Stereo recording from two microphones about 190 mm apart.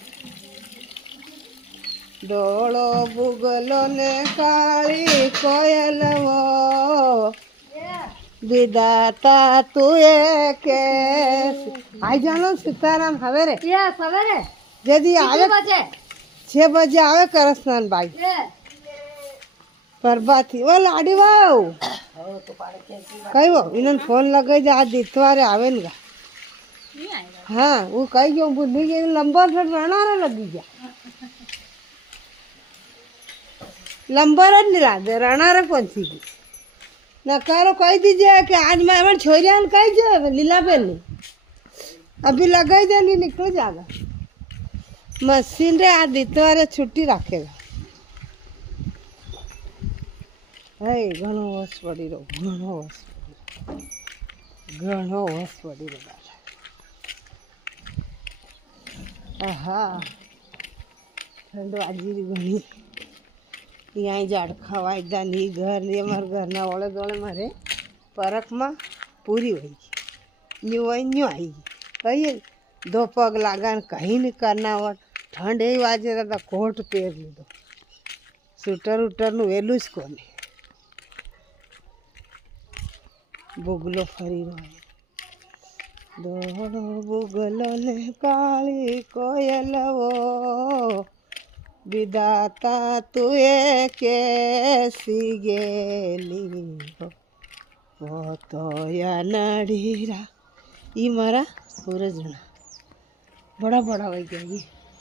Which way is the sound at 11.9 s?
15° right (ahead or behind).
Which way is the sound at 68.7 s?
60° left (ahead or behind).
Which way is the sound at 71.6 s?
60° left (ahead or behind).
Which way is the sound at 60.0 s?
45° left (ahead or behind).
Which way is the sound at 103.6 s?
40° right (ahead or behind).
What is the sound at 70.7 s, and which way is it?
Speech, 5° right (ahead or behind).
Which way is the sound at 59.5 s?
40° right (ahead or behind).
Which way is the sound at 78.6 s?
10° right (ahead or behind).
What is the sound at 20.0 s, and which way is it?
Female singing, 25° right (ahead or behind).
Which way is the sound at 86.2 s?
40° right (ahead or behind).